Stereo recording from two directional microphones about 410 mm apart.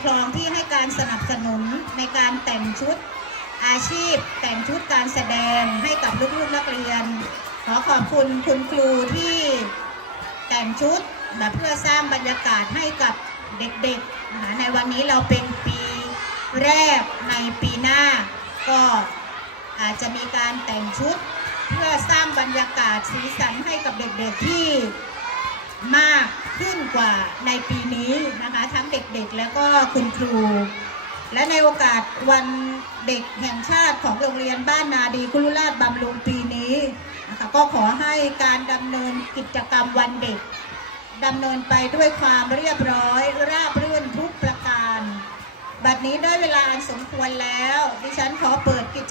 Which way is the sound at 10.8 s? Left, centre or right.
Centre.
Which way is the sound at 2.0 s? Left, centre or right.
Left.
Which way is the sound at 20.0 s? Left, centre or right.
Left.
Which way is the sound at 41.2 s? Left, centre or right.
Left.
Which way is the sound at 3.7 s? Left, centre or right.
Centre.